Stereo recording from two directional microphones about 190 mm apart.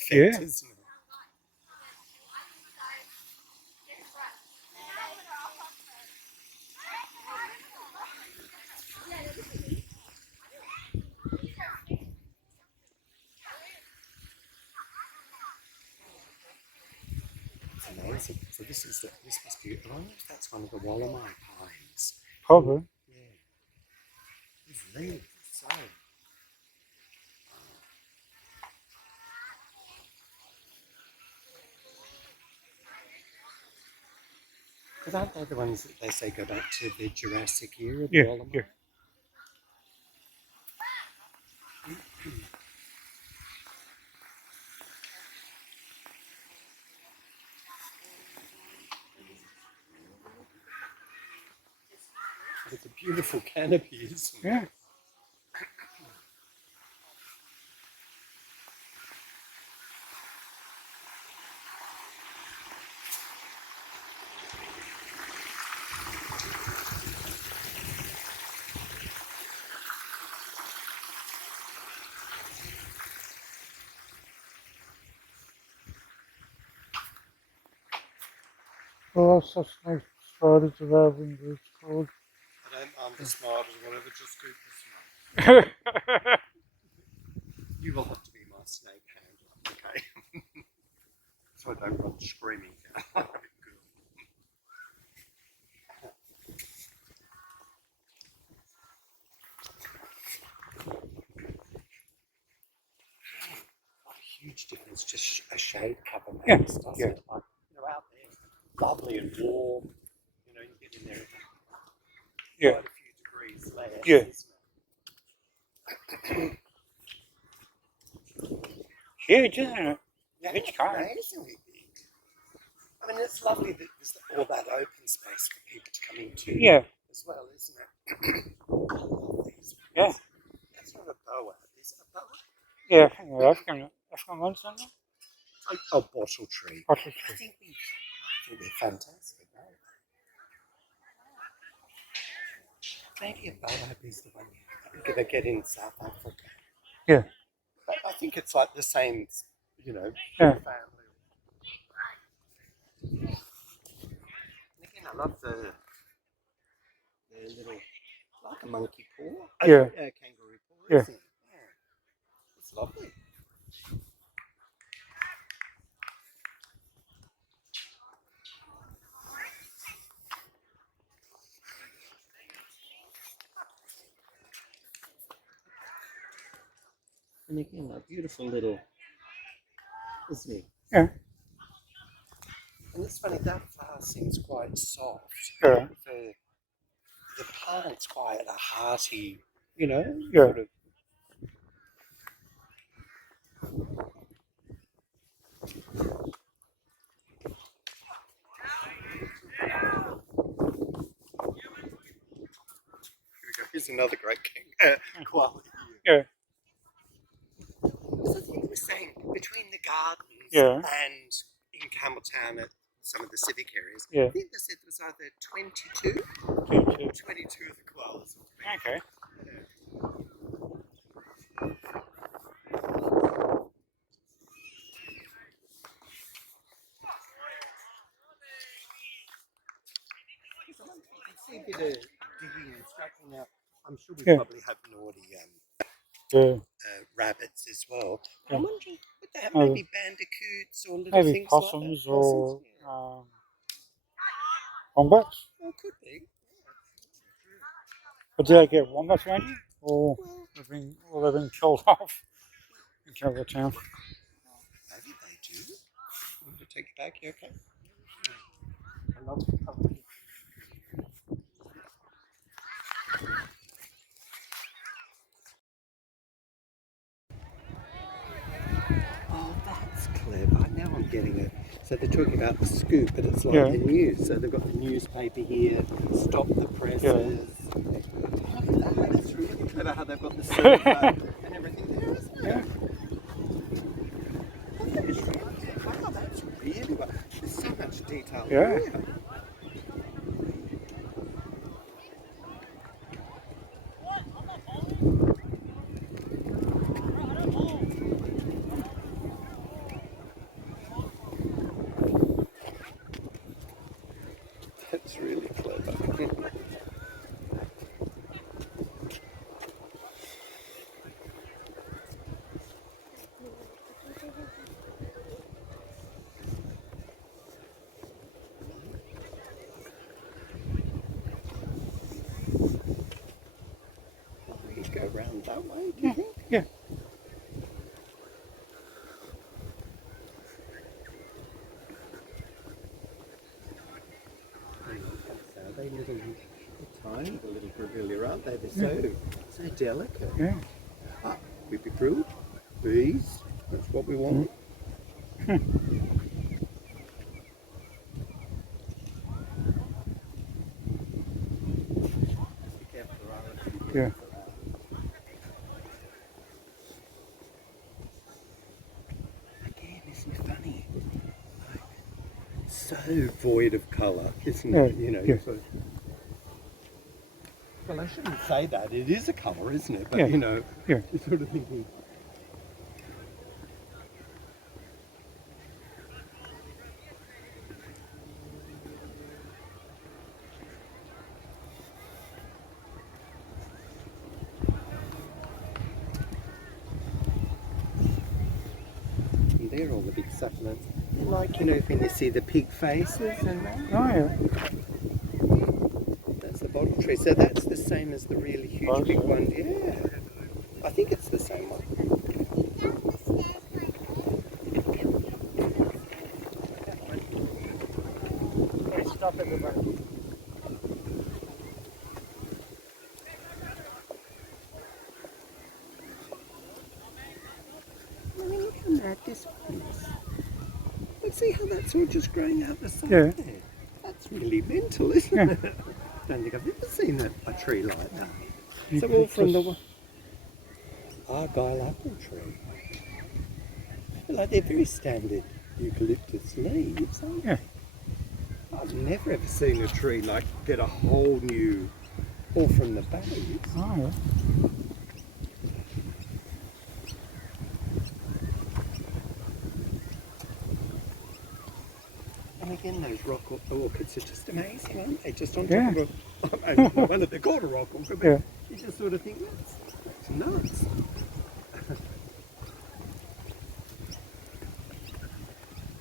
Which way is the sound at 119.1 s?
5° left (ahead or behind).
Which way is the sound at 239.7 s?
50° right (ahead or behind).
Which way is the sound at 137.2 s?
50° right (ahead or behind).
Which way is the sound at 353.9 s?
15° right (ahead or behind).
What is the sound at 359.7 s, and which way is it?
Vehicle, 55° left (ahead or behind).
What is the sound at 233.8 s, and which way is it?
Speech, 35° right (ahead or behind).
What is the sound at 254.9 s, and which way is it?
Music, 20° right (ahead or behind).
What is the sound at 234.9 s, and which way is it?
Chop, 45° right (ahead or behind).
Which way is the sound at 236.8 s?
50° right (ahead or behind).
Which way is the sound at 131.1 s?
35° right (ahead or behind).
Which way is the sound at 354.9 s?
65° left (ahead or behind).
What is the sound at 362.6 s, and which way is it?
Speech, 60° left (ahead or behind).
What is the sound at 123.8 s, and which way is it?
Speech, 45° right (ahead or behind).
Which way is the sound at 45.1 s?
60° right (ahead or behind).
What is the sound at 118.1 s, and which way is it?
Chewing, 45° right (ahead or behind).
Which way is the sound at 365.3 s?
15° left (ahead or behind).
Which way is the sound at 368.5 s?
35° right (ahead or behind).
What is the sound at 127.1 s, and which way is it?
Speech, 50° right (ahead or behind).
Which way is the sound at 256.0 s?
55° right (ahead or behind).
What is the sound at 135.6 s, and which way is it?
Speech, 25° right (ahead or behind).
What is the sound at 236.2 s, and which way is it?
Speech, 25° right (ahead or behind).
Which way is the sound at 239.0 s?
50° right (ahead or behind).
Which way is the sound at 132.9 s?
10° left (ahead or behind).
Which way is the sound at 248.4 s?
20° right (ahead or behind).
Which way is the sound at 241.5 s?
25° right (ahead or behind).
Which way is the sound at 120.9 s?
50° right (ahead or behind).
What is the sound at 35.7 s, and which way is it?
Speech, 55° right (ahead or behind).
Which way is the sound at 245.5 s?
50° right (ahead or behind).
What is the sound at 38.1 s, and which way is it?
Speech, 5° right (ahead or behind).